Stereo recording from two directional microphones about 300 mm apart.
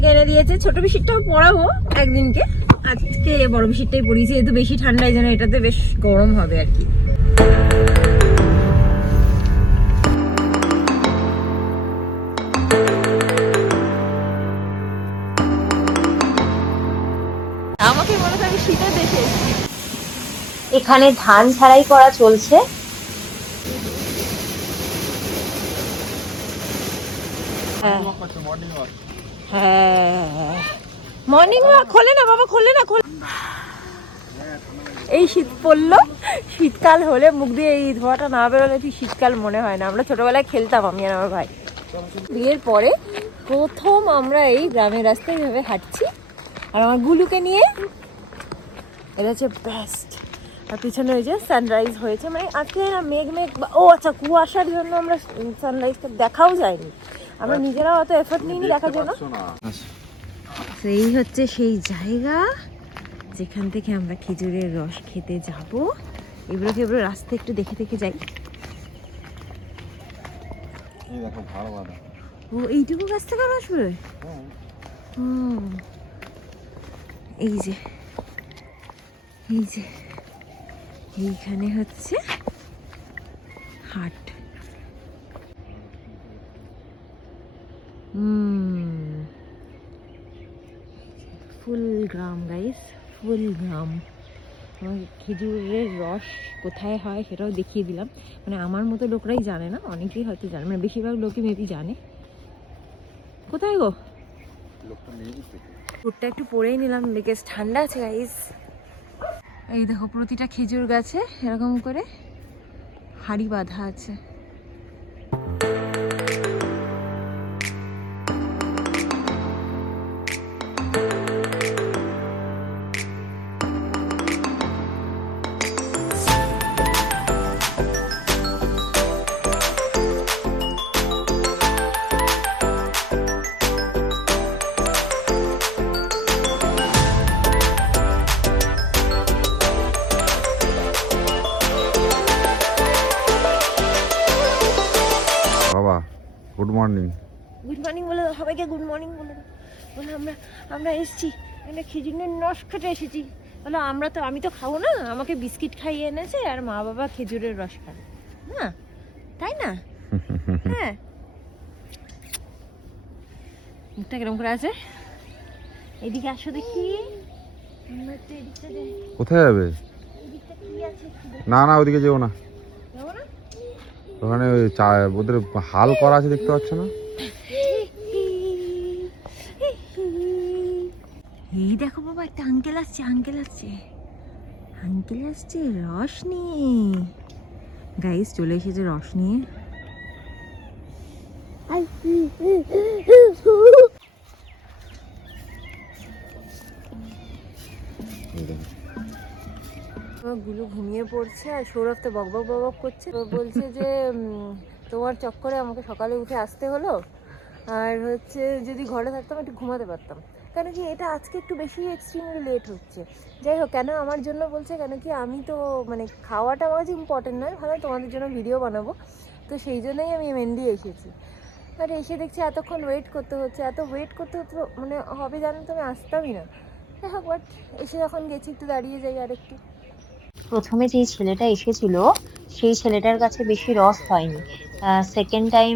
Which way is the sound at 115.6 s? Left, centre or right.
Centre.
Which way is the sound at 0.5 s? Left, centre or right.
Left.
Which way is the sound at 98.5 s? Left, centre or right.
Centre.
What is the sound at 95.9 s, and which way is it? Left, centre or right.
Speech, centre.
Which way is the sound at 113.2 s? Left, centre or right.
Centre.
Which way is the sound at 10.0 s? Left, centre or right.
Centre.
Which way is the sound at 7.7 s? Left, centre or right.
Centre.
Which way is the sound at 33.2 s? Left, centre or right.
Centre.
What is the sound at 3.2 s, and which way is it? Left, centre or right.
Speech, centre.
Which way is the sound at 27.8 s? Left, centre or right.
Centre.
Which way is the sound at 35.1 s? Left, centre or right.
Centre.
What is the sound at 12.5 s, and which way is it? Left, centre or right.
Music, centre.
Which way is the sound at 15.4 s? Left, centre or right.
Centre.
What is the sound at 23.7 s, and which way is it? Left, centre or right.
Waves, centre.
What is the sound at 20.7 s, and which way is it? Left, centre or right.
Speech, centre.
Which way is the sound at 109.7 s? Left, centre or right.
Left.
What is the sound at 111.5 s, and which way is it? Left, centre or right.
A woman's voice, centre.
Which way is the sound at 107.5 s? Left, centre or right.
Centre.